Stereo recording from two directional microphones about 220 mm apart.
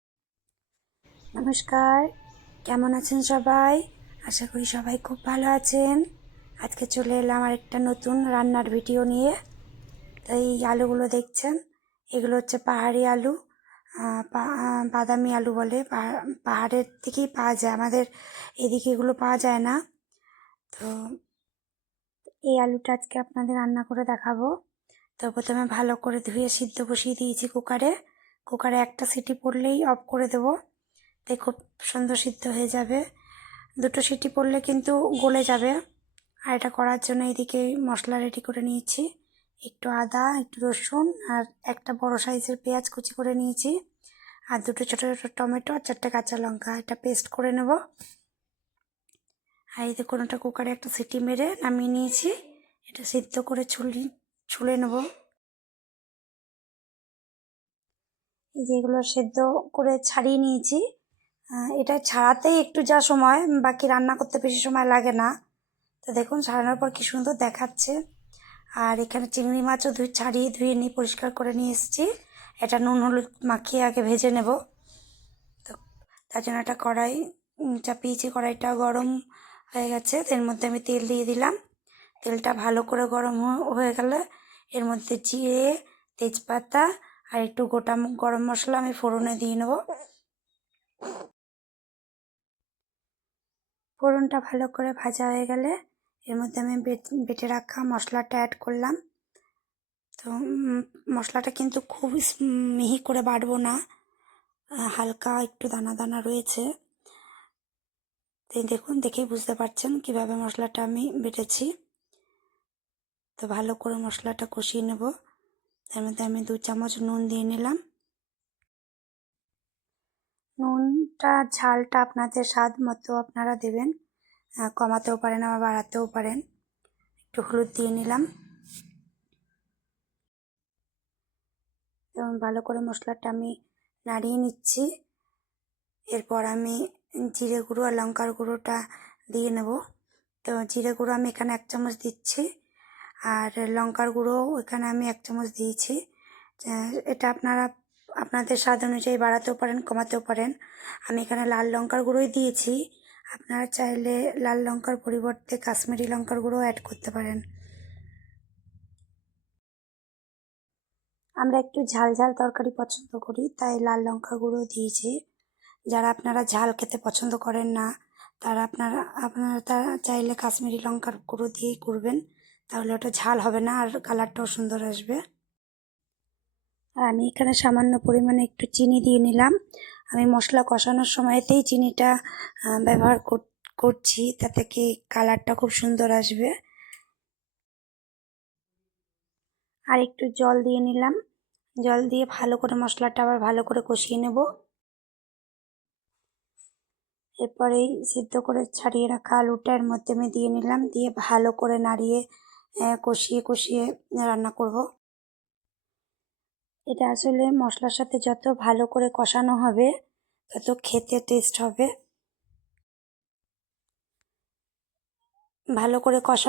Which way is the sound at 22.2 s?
20° right (ahead or behind).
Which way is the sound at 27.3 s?
15° right (ahead or behind).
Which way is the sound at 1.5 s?
20° right (ahead or behind).